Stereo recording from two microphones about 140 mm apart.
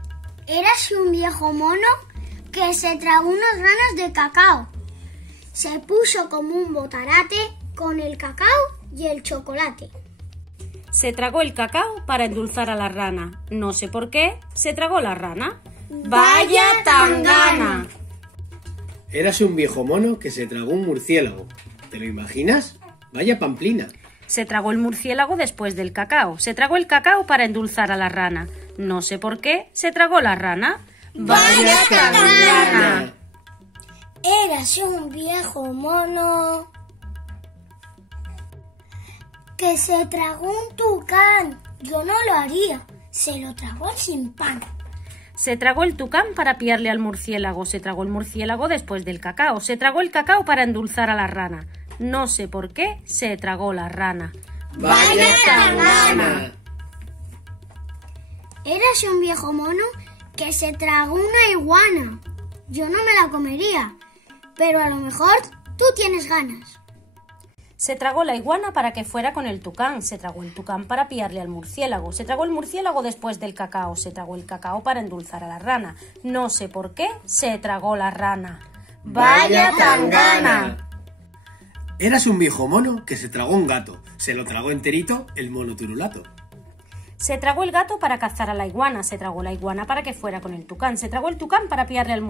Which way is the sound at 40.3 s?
50° left (ahead or behind).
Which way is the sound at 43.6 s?
55° left (ahead or behind).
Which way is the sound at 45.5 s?
5° right (ahead or behind).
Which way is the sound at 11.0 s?
5° left (ahead or behind).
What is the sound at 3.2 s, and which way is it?
Speech, 90° right.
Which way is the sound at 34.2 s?
65° left (ahead or behind).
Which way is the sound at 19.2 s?
90° right.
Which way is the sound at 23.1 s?
90° right.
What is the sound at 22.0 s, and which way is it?
Speech, 90° right.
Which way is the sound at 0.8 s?
90° right.